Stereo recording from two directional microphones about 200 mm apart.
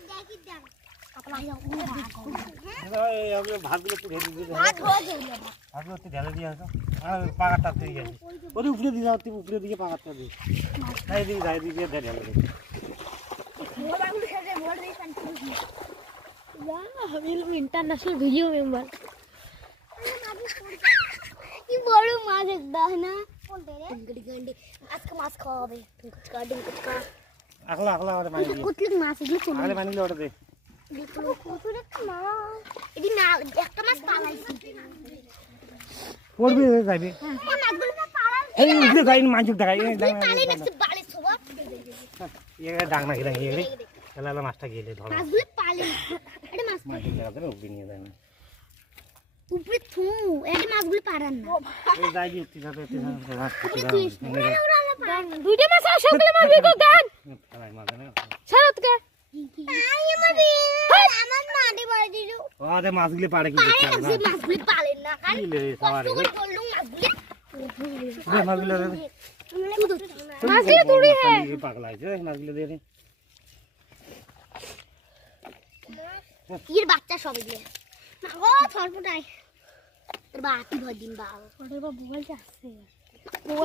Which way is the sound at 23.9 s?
40° right (ahead or behind).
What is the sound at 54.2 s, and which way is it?
A child's voice, 40° right (ahead or behind).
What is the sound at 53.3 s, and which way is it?
Speech, 20° right (ahead or behind).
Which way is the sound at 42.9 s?
10° right (ahead or behind).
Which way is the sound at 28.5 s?
20° left (ahead or behind).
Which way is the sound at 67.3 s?
15° right (ahead or behind).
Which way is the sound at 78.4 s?
60° right (ahead or behind).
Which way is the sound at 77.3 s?
35° right (ahead or behind).